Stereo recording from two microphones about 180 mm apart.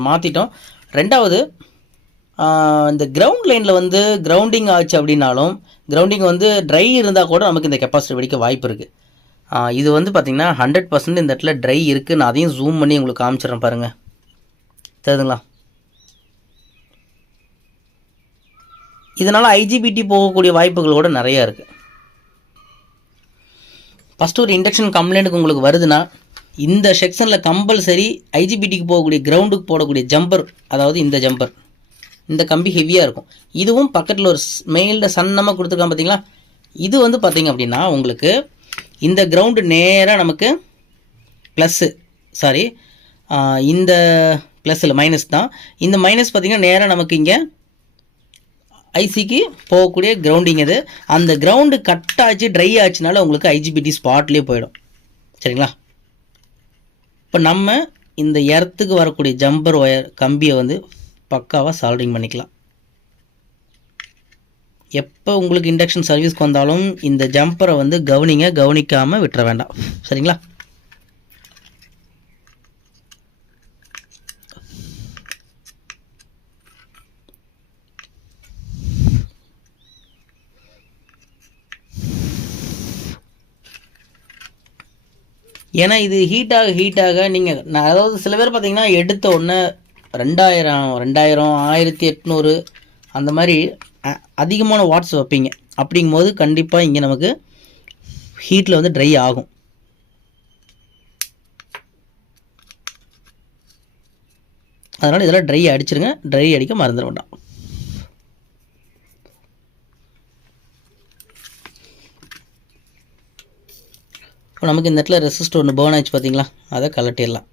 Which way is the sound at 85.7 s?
40° left (ahead or behind).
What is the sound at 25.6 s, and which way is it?
Speech, 20° left (ahead or behind).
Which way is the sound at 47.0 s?
40° left (ahead or behind).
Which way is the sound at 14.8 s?
10° left (ahead or behind).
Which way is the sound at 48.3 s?
30° left (ahead or behind).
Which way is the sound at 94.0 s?
40° left (ahead or behind).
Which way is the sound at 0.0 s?
30° left (ahead or behind).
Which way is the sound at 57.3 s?
40° left (ahead or behind).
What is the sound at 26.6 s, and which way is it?
Speech, 40° left (ahead or behind).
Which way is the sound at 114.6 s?
30° left (ahead or behind).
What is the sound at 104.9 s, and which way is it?
Speech, 45° left (ahead or behind).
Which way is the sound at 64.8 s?
45° left (ahead or behind).